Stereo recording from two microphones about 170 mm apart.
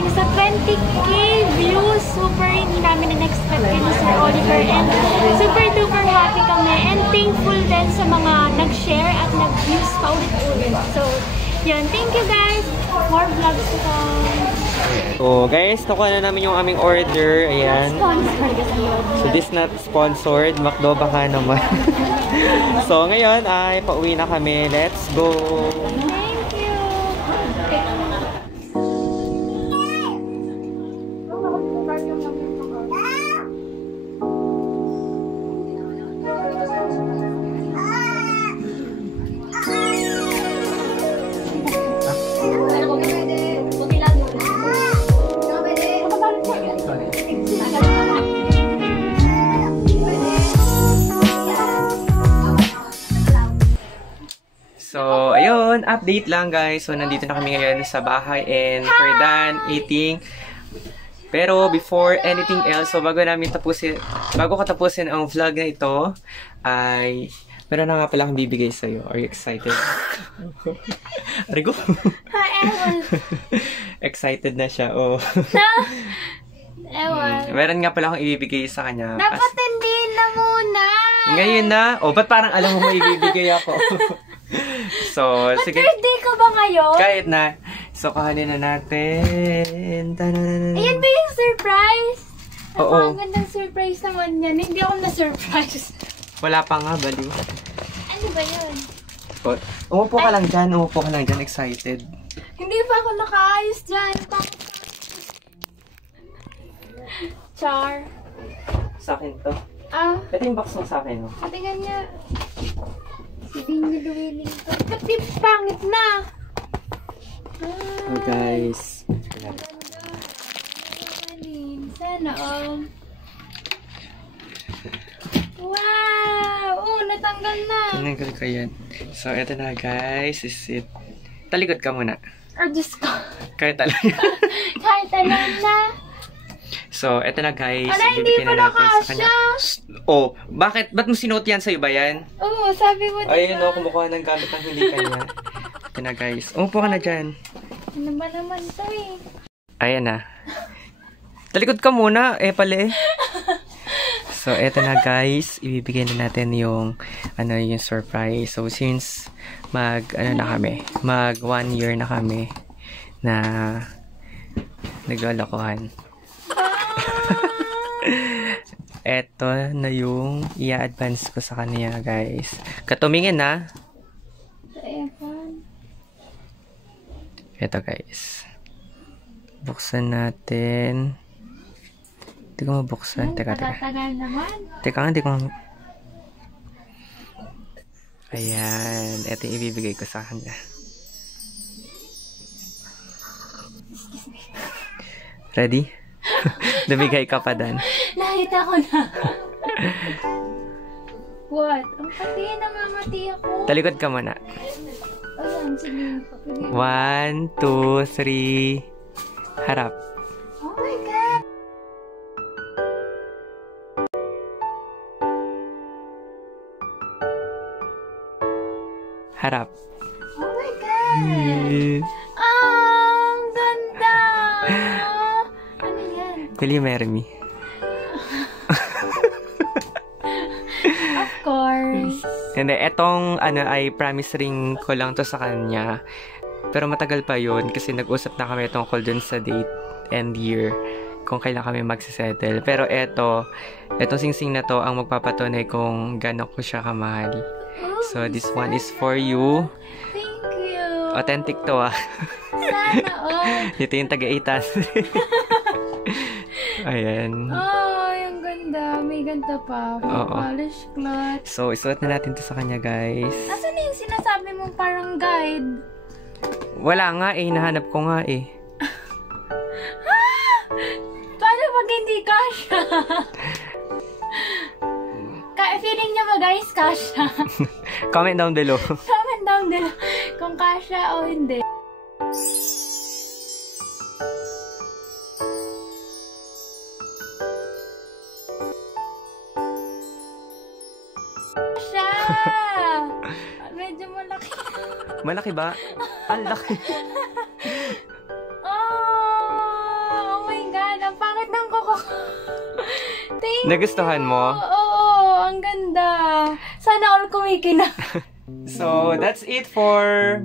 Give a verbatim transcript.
Sa twenty K views, super hindi namin na-expect yun ni Sir Oliver. And super duper happy kami. And thankful din sa mga nag-share at nag-views paulit-ulit. So, yun. Thank you guys. More vlogs to come. So guys, nakuha na namin yung aming order. Ayan. So this not sponsored. McDo baka naman. So ngayon ay pauwi na kami. Let's go! Thank you! So, ayun, update lang guys. So, nandito na kami ngayon sa bahay and we're done eating. Pero, before anything else, so bago namin tapusin, bago ko tapusin ang vlog na ito, ay, meron na nga pala akong bibigay sa'yo. Are you excited? Arigo? Excited na siya, oh. Ewan. Hmm, meron nga pala akong ibibigay sa kanya. Dapat As hindi na muna. Ngayon na? O, ba't parang alam mo maibibigay ako? So, sige. Birthday ka ba ngayon? Kahit na. So, kahalin na natin. Tadadadada. Ayan ba yung surprise? Oo. Ang gandang surprise naman yan. Hindi ako na-surprise. Wala pa nga, baliw. Ano ba yun? O, umupo ka Ay. lang dyan. Umupo ka lang dyan. Excited. Hindi pa ako nakaayos dyan. Char. Sa akin to. Ah. Ito yung box mo sa akin, no? Patingan niya. Hindi nyo luwiling to. Ba't di pangit na? Oh, guys. Maganda. Sana, um... wow! Oh, natanggal na. Tinanggal ko yan. So, ito na, guys. Is it... Talikod ka muna. Or just ko. Kahit alam na. Kahit alam na. So, eto na guys. Ala, hindi pa nakasya. Oh, bakit? Ba't mo sinuot yan? Sa'yo ba yan? Oo, oh, sabi mo diba? Ayun o, kumukuha ng gamit ng hindi kanya. Eto na guys. Umupo ka na dyan. Ano ba naman ito eh? Ayan na. Talikod ka muna. Eh, pala eh. So, eto na guys. Ibibigay na natin yung, ano, yung surprise. So, since mag, ano na kami, mag one year na kami na naglalakohan. Eto na yung i-advance ko sa kanya guys. Katumingin na. Ito guys. Buksan natin. Hindi ko mabuksan. Teka, teka. Teka, hindi ko mabuksan. Ayan. Ito yung ibibigay ko sa kanya. Ready? Nabigay ka pa dan. Nakita ko na. What? Ang pati, nangangati ako. Talikod ka muna. Ayan, sige. One, two, three. Harap. Oh my God! Harap. Oh my God! Yeah. Ah, ang ganda! Ano yan? Will you marry me? Of course. Hindi, etong ano ay promise ring ko lang to sa kanya. Pero matagal pa yun kasi nag-usap na kami tungkol dun sa date and year kung kailan kami magsisettle. Pero eto, etong singsing na to ang magpapatunay kung gano'n ko siya kamahal. So, this one is for you. Thank you. Authentic to ah. Sana all. Ito yung taga-eightas. Ayan. Oh, yung ganda. May ganda pa. Polish cloth. So, isuot na natin to sa kanya, guys. Nasaan na yung sinasabi mong parang guide? Wala nga eh. Nahanap ko nga eh. Paano pag hindi kasha? Feeling nyo ba guys, kasha? Comment down below. Comment down below kung kasha o hindi. Kasha! Medyo malaki. Malaki ba? Ang laki. Oh, oh my God. Ang pangit ng kuko. Thank you. Nagustuhan mo? Oo. Ang ganda. Sana all kumikinang. So, that's it for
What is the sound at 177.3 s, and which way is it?
Speech, 10° left (ahead or behind).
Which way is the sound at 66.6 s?
15° left (ahead or behind).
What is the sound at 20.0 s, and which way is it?
Speech, 25° left (ahead or behind).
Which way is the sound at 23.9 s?
20° left (ahead or behind).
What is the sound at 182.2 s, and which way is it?
Speech, 15° left (ahead or behind).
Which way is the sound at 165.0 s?
10° left (ahead or behind).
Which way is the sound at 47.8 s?
Centre (ahead or behind).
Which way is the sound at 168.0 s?
15° left (ahead or behind).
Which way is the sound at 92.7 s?
25° left (ahead or behind).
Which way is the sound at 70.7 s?
35° left (ahead or behind).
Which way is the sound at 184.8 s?
10° left (ahead or behind).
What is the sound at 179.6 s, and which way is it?
Speech, 15° left (ahead or behind).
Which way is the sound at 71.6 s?
45° left (ahead or behind).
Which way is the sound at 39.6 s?
Centre (ahead or behind).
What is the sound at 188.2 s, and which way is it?
Speech, 10° left (ahead or behind).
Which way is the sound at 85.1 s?
Centre (ahead or behind).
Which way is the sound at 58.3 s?
10° left (ahead or behind).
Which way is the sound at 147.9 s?
40° right (ahead or behind).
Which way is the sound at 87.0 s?
5° left (ahead or behind).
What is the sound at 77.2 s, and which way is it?
Speech, 5° left (ahead or behind).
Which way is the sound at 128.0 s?
Centre (ahead or behind).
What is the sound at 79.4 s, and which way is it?
Child singing, 10° right (ahead or behind).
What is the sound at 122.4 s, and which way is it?
A woman's voice, 10° right (ahead or behind).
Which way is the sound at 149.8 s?
10° left (ahead or behind).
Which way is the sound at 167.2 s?
10° left (ahead or behind).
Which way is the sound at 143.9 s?
35° left (ahead or behind).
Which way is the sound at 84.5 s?
15° left (ahead or behind).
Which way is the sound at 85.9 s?
20° right (ahead or behind).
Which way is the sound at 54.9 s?
5° right (ahead or behind).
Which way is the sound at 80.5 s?
25° right (ahead or behind).